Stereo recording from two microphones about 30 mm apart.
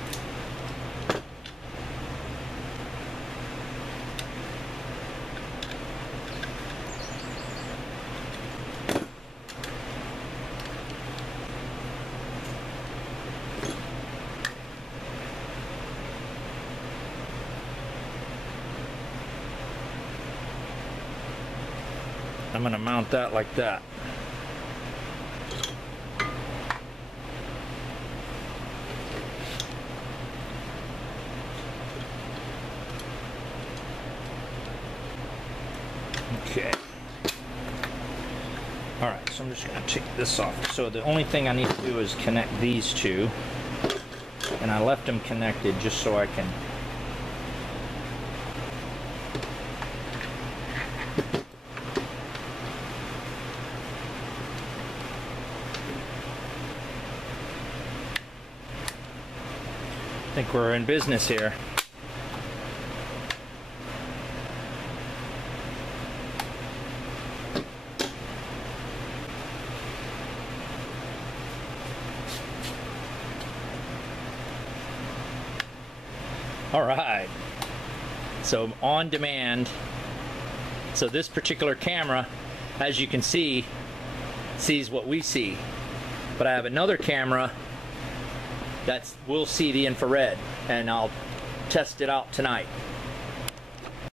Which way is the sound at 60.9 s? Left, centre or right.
Right.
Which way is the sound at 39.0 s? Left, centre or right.
Centre.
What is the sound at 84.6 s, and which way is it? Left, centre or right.
Speech, right.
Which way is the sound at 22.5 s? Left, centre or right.
Right.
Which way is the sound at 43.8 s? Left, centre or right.
Centre.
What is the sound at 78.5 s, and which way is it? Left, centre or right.
Speech, right.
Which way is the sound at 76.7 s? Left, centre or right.
Right.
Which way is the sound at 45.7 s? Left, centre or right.
Centre.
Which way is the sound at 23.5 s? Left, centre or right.
Right.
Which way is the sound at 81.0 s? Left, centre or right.
Right.